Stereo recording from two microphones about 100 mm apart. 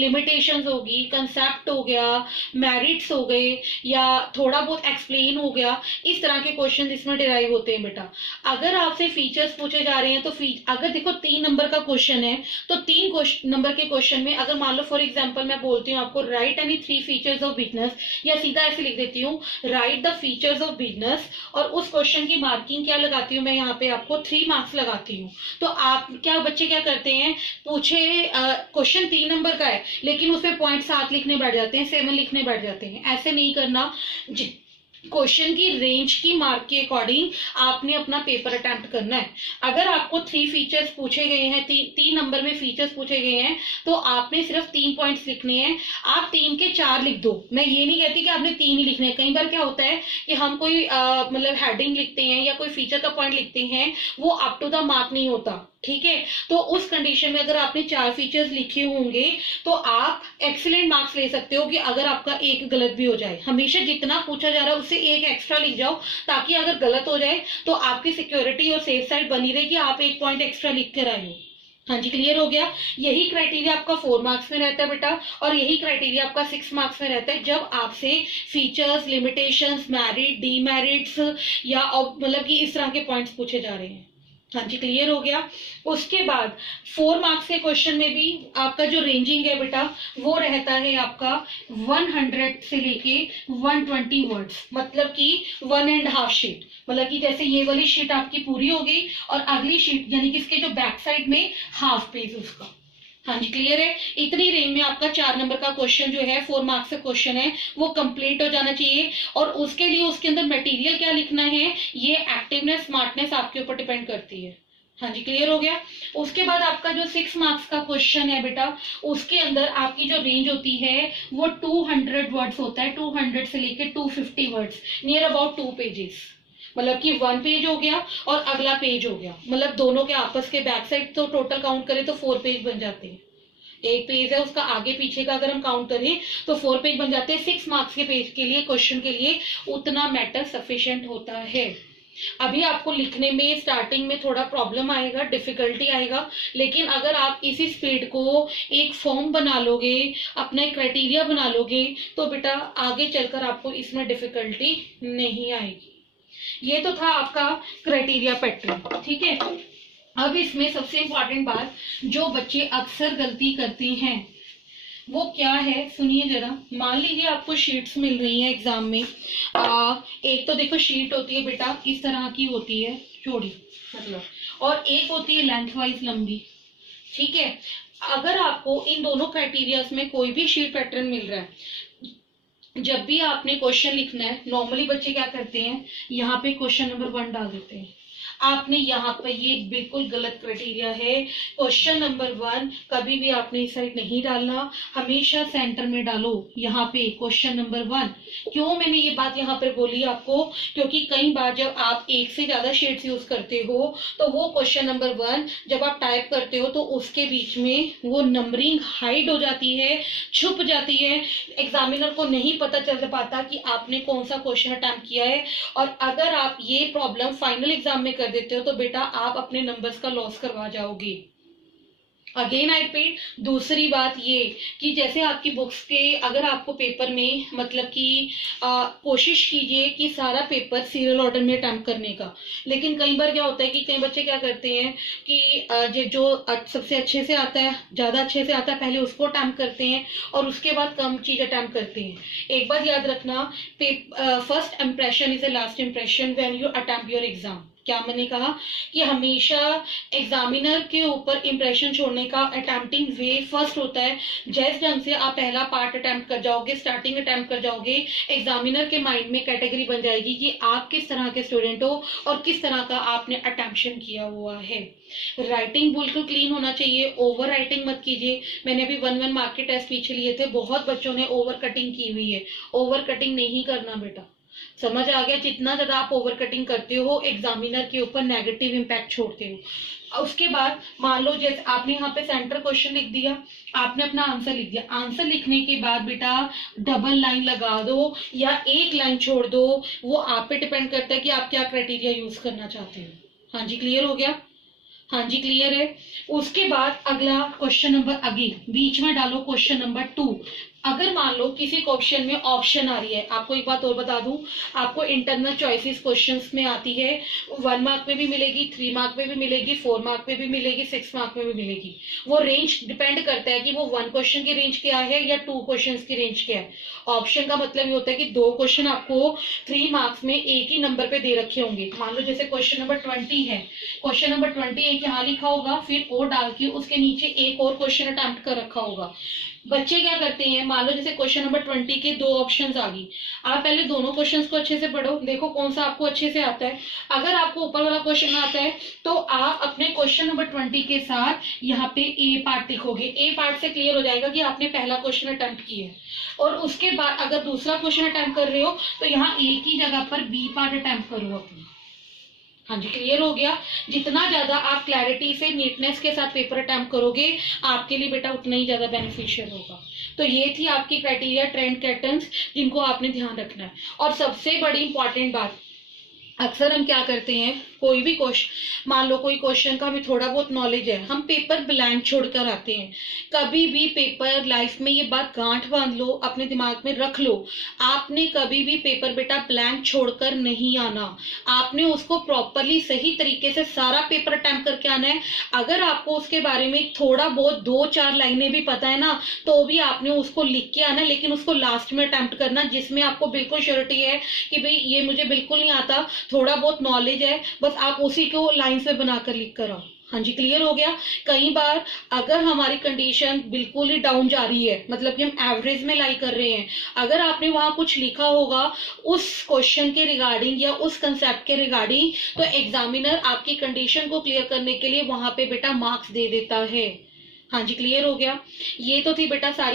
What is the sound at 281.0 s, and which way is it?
A woman's voice, 25° left (ahead or behind).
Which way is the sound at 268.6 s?
45° left (ahead or behind).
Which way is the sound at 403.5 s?
20° left (ahead or behind).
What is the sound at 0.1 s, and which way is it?
A woman's voice, 20° left (ahead or behind).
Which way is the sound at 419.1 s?
25° left (ahead or behind).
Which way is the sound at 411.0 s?
30° left (ahead or behind).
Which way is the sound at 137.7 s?
20° left (ahead or behind).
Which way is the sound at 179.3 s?
45° left (ahead or behind).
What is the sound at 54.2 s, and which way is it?
A woman's voice, 15° left (ahead or behind).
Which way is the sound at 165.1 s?
25° left (ahead or behind).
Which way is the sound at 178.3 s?
20° left (ahead or behind).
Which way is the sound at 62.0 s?
35° left (ahead or behind).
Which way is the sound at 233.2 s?
35° left (ahead or behind).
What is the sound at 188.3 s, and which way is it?
Speech, 35° left (ahead or behind).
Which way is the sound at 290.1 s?
45° left (ahead or behind).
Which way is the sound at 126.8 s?
45° left (ahead or behind).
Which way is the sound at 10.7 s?
25° left (ahead or behind).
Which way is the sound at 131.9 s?
35° left (ahead or behind).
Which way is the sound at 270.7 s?
25° left (ahead or behind).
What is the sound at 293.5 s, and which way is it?
A woman's voice, 45° left (ahead or behind).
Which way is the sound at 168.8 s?
30° left (ahead or behind).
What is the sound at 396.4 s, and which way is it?
A woman's voice, 25° left (ahead or behind).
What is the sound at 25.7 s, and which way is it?
A woman's voice, 20° left (ahead or behind).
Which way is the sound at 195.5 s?
15° left (ahead or behind).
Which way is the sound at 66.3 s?
20° left (ahead or behind).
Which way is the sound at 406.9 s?
30° left (ahead or behind).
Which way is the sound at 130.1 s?
35° left (ahead or behind).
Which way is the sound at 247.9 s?
45° left (ahead or behind).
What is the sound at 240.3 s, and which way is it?
A woman's voice, 15° left (ahead or behind).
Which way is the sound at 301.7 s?
50° left (ahead or behind).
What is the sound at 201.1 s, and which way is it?
A woman's voice, 60° left (ahead or behind).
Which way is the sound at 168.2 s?
50° left (ahead or behind).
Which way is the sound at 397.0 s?
10° left (ahead or behind).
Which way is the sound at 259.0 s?
25° left (ahead or behind).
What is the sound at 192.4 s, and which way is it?
Speech, 25° left (ahead or behind).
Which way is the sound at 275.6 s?
20° left (ahead or behind).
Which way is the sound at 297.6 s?
20° left (ahead or behind).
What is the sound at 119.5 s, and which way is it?
A woman's voice, 25° left (ahead or behind).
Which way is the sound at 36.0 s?
35° left (ahead or behind).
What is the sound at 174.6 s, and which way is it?
A woman's voice, 20° left (ahead or behind).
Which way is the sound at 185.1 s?
15° left (ahead or behind).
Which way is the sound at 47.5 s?
25° left (ahead or behind).